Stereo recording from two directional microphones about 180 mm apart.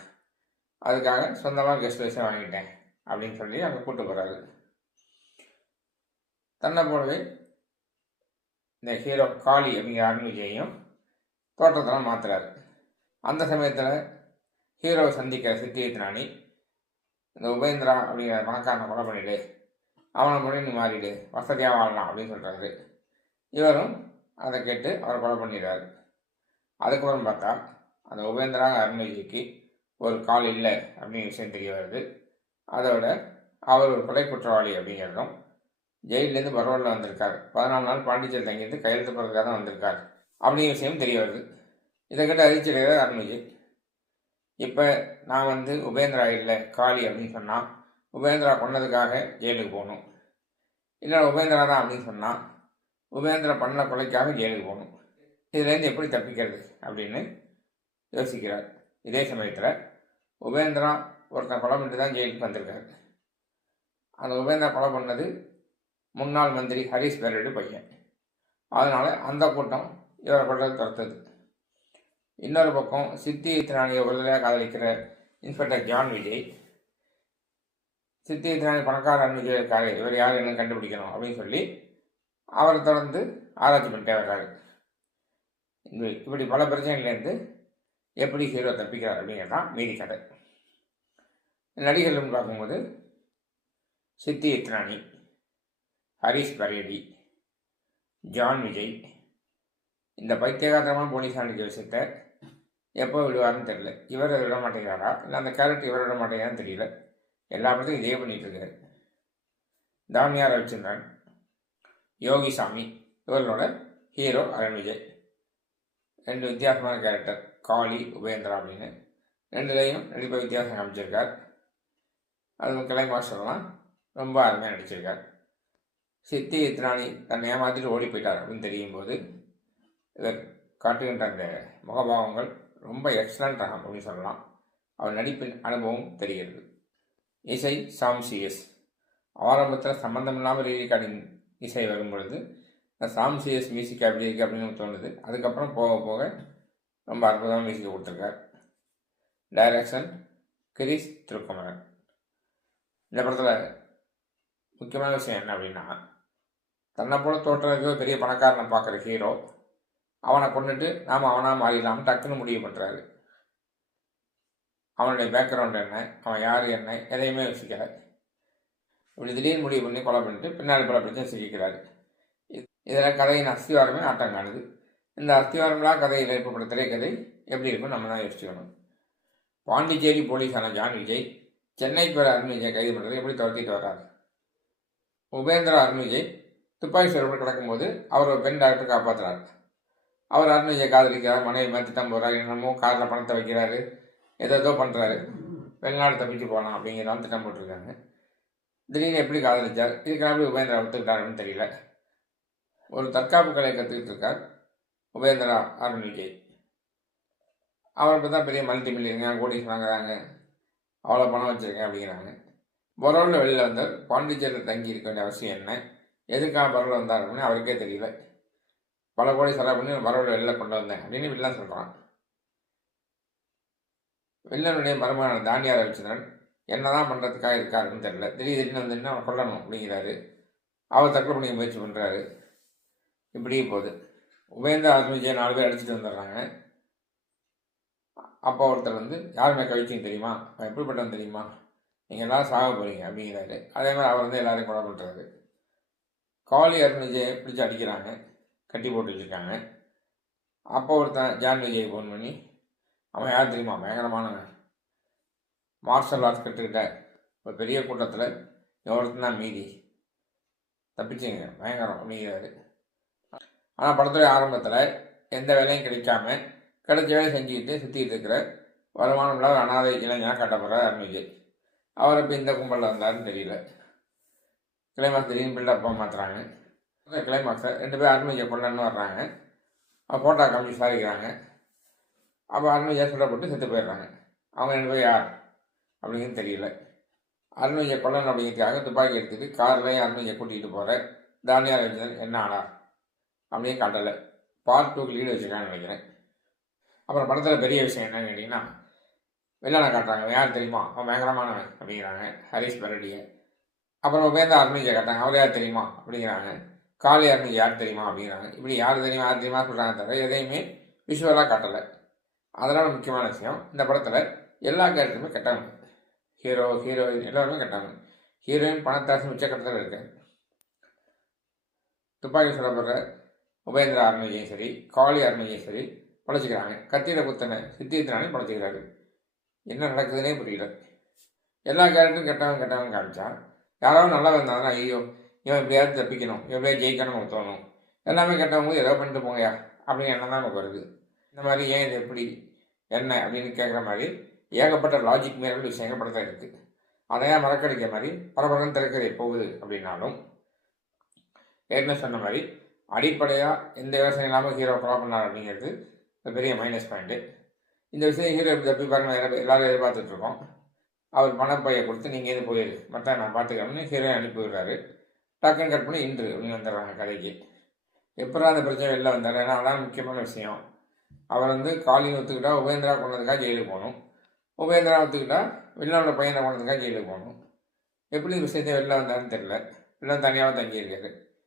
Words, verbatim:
அதுக்காக சொந்தமாக கெஸ்ட் ஹவுஸை வாங்கிட்டேன் அப்படின்னு சொல்லி அங்கே கூப்பிட்டு போகிறாரு. தன்னை போலவே இந்த ஹீரோ காளி அப்படிங்கிற அருண் விஜயையும் தோற்றத்தெல்லாம் மாற்றுறாரு. அந்த சமயத்தில் ஹீரோவை சந்திக்கிற சித்தியத்தினானி இந்த உபேந்திரா அப்படிங்கிற பணக்காரனை கொலை பண்ணிவிடு, அவனை பண்ணி நீ மாறிடு, வசதியாக வாழலாம் அப்படின்னு சொல்கிறாரு. இவரும் அதை கேட்டு அவரை கொலை பண்ணிடுறாரு. அதுக்கப்புறம் பார்த்தா அந்த உபேந்திரா அருண் விஜய்க்கு ஒரு கால் இல்லை அப்படிங்கிற விஷயம் தெரிய வருது. அதோட அவர் ஒரு கொலை குற்றவாளி அப்படிங்கிறதும் ஜெயிலேருந்து பரோலில் வந்திருக்கார், பதினாலு நாள் பாண்டிச்சேரி தங்கியிருந்து கையெழுத்து போகிறதுக்காக தான் வந்திருக்கார் அப்படிங்கிற விஷயம் தெரிய வருது. இதை கிட்ட அறிவிச்சிருக்கிறார் அருண் விஜய். இப்போ நான் வந்து உபேந்திரா இல்லை காளி அப்படின்னு சொன்னால் உபேந்திரா கொன்னதுக்காக ஜெயிலுக்கு போகணும், இல்லை உபேந்திரா தான் அப்படின்னு சொன்னால் உபேந்திரா பண்ண கொலைக்காக ஜெயிலுக்கு போகணும். இதுலேருந்து எப்படி தப்பிக்கிறது அப்படின்னு யோசிக்கிறார். இதே சமயத்தில் உபேந்திரா ஒருத்தன் கொலை பண்ணிட்டு தான் ஜெயிலுக்கு வந்திருக்காரு. அந்த உபேந்திரா கொலை பண்ணது முன்னாள் மந்திரி ஹரிஷ் பேரடி பையன். அதனால் அந்த கூட்டம் இவரை கொண்டது துரத்துது. இன்னொரு பக்கம் சித்தி இத்திராணியை உறுதியாக காதலிக்கிற இன்ஸ்பெக்டர் ஜான் விஜய் சித்தி இத்திராணி பணக்கார அருண் விஜய் இருக்காரு, இவர் யார் என்ன கண்டுபிடிக்கணும் அப்படின்னு சொல்லி அவரை தொடர்ந்து ஆராய்ச்சி பண்ணிட்டே வர்றாரு. இப்படி பல பிரச்சனைகள்லேருந்து எப்படி ஹீரோ தப்பிக்கிறார் அப்படிங்கிறது தான் மீதி கதை. நடிகர்கள்னு பார்க்கும்போது சித்தி இத்ராணி, ஹரிஷ் பரேடி, ஜான் விஜய் இந்த பைத்தியகாரமான போலீஸ் ஆண்டிக்க விஷயத்தை எப்போ விடுவாருன்னு தெரியல. இவர் விட மாட்டேங்கிறாரா இல்லை அந்த கேரக்டர் இவரை விட மாட்டேங்கிறான்னு தெரியல. எல்லா படத்தையும் இதே பண்ணிகிட்ருக்காரு. தாமியா ரவிச்சந்திரன், யோகி சாமி இவர்களோட ஹீரோ அருண் விஜய். ரெண்டு வித்தியாசமான கேரக்டர் காளி உபேந்திரா அப்படின்னு ரெண்டுலேயும் நடிப்பை வித்தியாசம் காமிச்சிருக்கார். அது கிளை மாஸ்டர்லாம் ரொம்ப அருமையாக நடிச்சிருக்கார். சித்தி இத்ராணி தன்னை ஏமாற்றிட்டு ஓடி போயிட்டார் அப்படின்னு தெரியும் போது இவர் காட்டுகின்ற அந்த முகபாவங்கள் ரொம்ப எக்ஸலண்ட்டாக அப்படின்னு சொல்லலாம். அவர் நடிப்பின் அனுபவம் தெரிகிறது. இசை சாம் சிஎஸ். ஆரம்பத்தில் சம்மந்தம் இல்லாமல் ரீகார்டிங் இசை வரும்பொழுது சாம் சிஎஸ் மியூசிக் அப்படி இருக்குது அப்படின்னு தோணுது. அதுக்கப்புறம் போக போக ரொம்ப அற்புதமாக மியூசிக் கொடுத்துருக்கார். டைரக்ஷன் கிரீஷ் திருக்குமரன். இந்த படத்தில் முக்கியமான விஷயம் என்ன அப்படின்னா, தன்னை போல தோற்றதுக்கு பெரிய பணக்காரனை பார்க்குற ஹீரோ அவனை கொண்டுட்டு நாம் அவனாக மாறிடலாம் டக்குன்னு முடிவு பண்ணுறாரு. அவனுடைய பேக்ரவுண்ட் என்ன, அவன் யார் என்ன எதையுமே யோசிக்கிறார். இப்படி திடீர்னு முடிவு பண்ணி கொலை பண்ணிட்டு பின்னாடி பல பிரச்சனை சிக்கிக்கிறாரு. இதில் கதையின் அஸ்திவாரமே ஆட்டம் காணுது. இந்த அஸ்திவாரம்லாம் கதையில் ஏற்படுற திரைக்கதை எப்படி இருக்கும் நம்ம தான் யோசிச்சுக்கணும். பாண்டிச்சேரி போலீஸான ஜான் விஜய் சென்னைக்கு வர அருண் விஜய் கைது பண்ணுறது எப்படி துரத்திட்டு வர்றாரு. உபேந்திரா அருண் விஜய் துப்பாக்கி சூடு கிடக்கும்போது அவர் ஒரு பெண் டாக்டர் காப்பாற்றுறாரு. அவர் அருண் விஜய் காதலிக்கிறார், மனைவி மாற்றிட்டம் போகிறார், என்னமோ காரில் பணத்தை வைக்கிறாரு, ஏதோ ஏதோ பண்ணுறாரு, வெளிநாடு தப்பிச்சு போகலாம் அப்படிங்கிறதான் திட்டம் போட்டிருக்காங்க. திடீர்னு எப்படி காதலிச்சார், இதுக்கெல்லாம் எப்படி உபேந்திரா ஒத்துக்கிட்டாருன்னு தெரியல. ஒரு தற்காப்பு கலையை கற்றுக்கிட்டு இருக்கார் உபேந்திரா அருண் விஜய். அவரை பார்த்தா பெரிய மல்டி மில்லியன் கோடீஸ்வரங்கிறாங்க, அவ்வளோ பணம் வச்சுருக்கேன் அப்படிங்கிறாங்க. பரோலில் வெளியில் வந்தார். பாண்டிச்சேரியில் தங்கி இருக்க வேண்டிய அவசியம் என்ன, எதுக்காக பரோலில் வந்தார் அப்படின்னு அவருக்கே தெரியல. பல கோடி செலவு பண்ணி பரோலில் வெளியில் கொண்டு வந்தேன் அப்படின்னு வில்லன் சொல்கிறான். வில்லனுடைய மருமகன் தானியா ரவிச்சந்திரன் என்ன தான் பண்ணுறதுக்காக இருக்காருன்னு தெரியல. திடீர் திடீர்னு வந்துட்டு அவன் கொல்லணும் அப்படிங்கிறாரு. அவர் தற்கொலை பண்ணிக்க முயற்சி பண்ணுறாரு. இப்படியே போகுது. உபேந்திர ஆத்மஜியை நாலு பேர் அடிச்சுட்டு வந்துடுறாங்க. அப்போ ஒருத்தர் வந்து யாருமே கவிச்சிங்க தெரியுமா, அவன் எப்படிப்பட்டவன் தெரியுமா, நீங்கள் எல்லோரும் சாக போகிறீங்க அப்படிங்கிறாரு. அதே மாதிரி அவர் வந்து எல்லாரையும் கொலை பண்ணுறாரு. காளி அருண் விஜயை பிடிச்சி அடிக்கிறாங்க, கட்டி போட்டு வச்சுருக்காங்க. அப்போ ஒருத்தன் ஜான் விஜய் ஃபோன் பண்ணி அவன் யார் தெரியுமா, பயங்கரமானவன், மார்ஷல் ஆர்ட்ஸ் கற்றுக்கிட்ட ஒரு பெரிய கூட்டத்தில் ஒருத்தன் தான் மீதி, தப்பிச்சுங்க பயங்கரம் அப்படிங்கிறாரு. ஆனால் படத்துடைய ஆரம்பத்தில் எந்த வேலையும் கிடைக்காம கிடைச்ச வேலை செஞ்சுக்கிட்டு சுற்றிக்கிட்டு இருக்கிற வருமானம் இல்லாத அனாதை இளைஞனாக காட்டப்படுறார் அருண் விஜய். அவர் இப்போ இந்த கும்பலில் வந்தாருன்னு தெரியல. கிளைமாக்ஸ் திடீர்னு பில்டப் போக மாற்றுறாங்க. கிளைமாக்ஸை ரெண்டு பேர் அருண் விஜய் கொள்ளன்னு வர்றாங்க. ஃபோட்டோ காமிச்சு விசாரிக்கிறாங்க. அப்போ அருண் விஜய் சுடப்பட்டு செத்து போயிடுறாங்க. அவங்க ரெண்டு பேர் யார் அப்படிங்கிறது தெரியல. அருண் விஜய் கொள்ளன் அப்படிங்கிறதுக்காக துப்பாக்கி எடுத்துகிட்டு கார்லேயே அருண் விஜய் கூட்டிகிட்டு போகிற தானியா ரவிச்சந்திரன் என்ன ஆனார் அப்படின்னு காட்டலை. பார்ட் டூக்கு லீடு வச்சுருக்கான்னு நினைக்கிறேன். அப்புறம் படத்தில் பெரிய விஷயம் என்னன்னு கேட்டிங்கன்னா, வில்லனை காட்டுறாங்க. யார் தெரியுமா, அவன் பயங்கரமானவன் அப்படிங்கிறாங்க, ஹரிஷ் பரடியை. அப்புறம் உபேந்திர ஆத்மஜியை காட்டுறாங்க. அவர் யார் தெரியுமா அப்படிங்கிறாங்க. காளி அருண் யார் தெரியுமா அப்படிங்கிறாங்க. இப்படி யார் தெரியுமா யார் தெரியுமா சொல்கிறாங்க தவிர எதையுமே விஷுவலாக காட்டலை. அதனால் முக்கியமான விஷயம், இந்த படத்தில் எல்லா கேரக்டருமே கெட்டவங்க. ஹீரோ ஹீரோயின் எல்லோருமே கெட்டவங்க. ஹீரோயின் பணத்தாசு உச்சக்கட்டத்தில் இருக்கு. துப்பாக்கி சொல்லப்படுற உபேந்திர ஆத்மஜியும் சரி, காளி அருணையும் சரி பழச்சிக்கிறாங்க. கத்தியில் குத்தனை சித்தியத்தினாலையும் பழச்சிக்கிறாரு. என்ன நடக்குதுன்னே புரியல. எல்லா கேரக்டரும் கெட்டவன் கெட்டவன் காமிச்சா யாராவது நல்லா வந்தாங்கன்னா ஐயோ இவன் எப்படியாவது தப்பிக்கணும், எப்படியாவது ஜெயிக்கணும் நமக்கு தோணும். எல்லாமே கெட்டவங்க ஏதோ பண்ணிட்டு போங்கயா அப்படின்னு என்ன தான் நமக்கு வருது. இந்த மாதிரி ஏன் இது எப்படி என்ன அப்படின்னு கேட்குற மாதிரி ஏகப்பட்ட லாஜிக் மேலே விஷயங்கள் படத்தில் இருக்குது. அதையா மறக்கடிக்க மாதிரி பரபரன்னு திறக்கதை போகுது அப்படின்னாலும் ஏற்கனவே சொன்ன மாதிரி அடிப்படையாக எந்த யோசனை இல்லாமல் ஹீரோ கொலை பண்ணார் அப்படிங்கிறது பெரிய மைனஸ் பாயிண்ட்டு. இந்த விஷயம் ஹீரோ எப்படி தப்பி பாருங்க எல்லாரும் எதிர்பார்த்துட்ருக்கோம். அவர் பணப்பையை கொடுத்து நீங்கள் எது போயிரு மற்ற நான் பார்த்துக்கிறேன்னு ஹீரோயின் அனுப்பி விடுறாரு. டக்குன்னு கட் பண்ணி இன்று அப்படின்னு வந்துடுறாங்க கதைக்கு. எப்போ அந்த பிரச்சனை வெளில வந்தார், ஏன்னா அதான் முக்கியமான விஷயம். அவர் வந்து காளின்னு ஒத்துக்கிட்டா உபேந்திரா கொண்டதுக்காக ஜெயிலுக்கு போகணும், உபேந்திரா ஒத்துக்கிட்டா வில்லனோட பையனை கொண்டதுக்காக ஜெயிலுக்கு போகணும். எப்படி இந்த விஷயத்தை வெளில வந்தாருன்னு தெரியல. வில்லன் தனியாக தங்கியிருக்காரு.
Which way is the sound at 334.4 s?
20° left (ahead or behind).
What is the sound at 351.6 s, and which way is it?
Speech, 15° left (ahead or behind).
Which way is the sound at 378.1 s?
15° left (ahead or behind).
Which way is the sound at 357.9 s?
15° left (ahead or behind).